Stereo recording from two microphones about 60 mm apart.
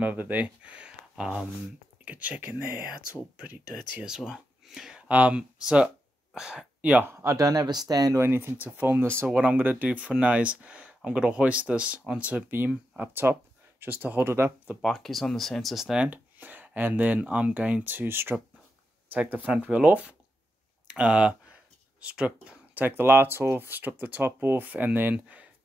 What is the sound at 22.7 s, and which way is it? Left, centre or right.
Speech, right.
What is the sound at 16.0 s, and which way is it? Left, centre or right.
Speech, right.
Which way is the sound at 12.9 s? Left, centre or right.
Right.